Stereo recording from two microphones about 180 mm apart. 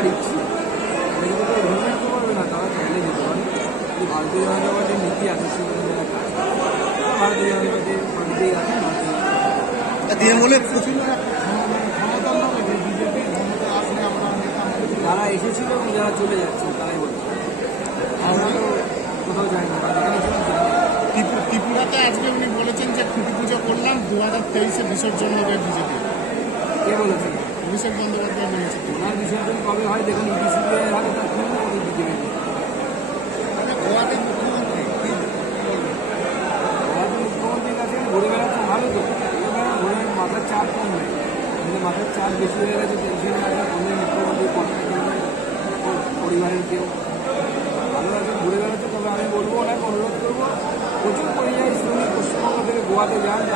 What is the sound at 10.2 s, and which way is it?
Speech, 60° left (ahead or behind).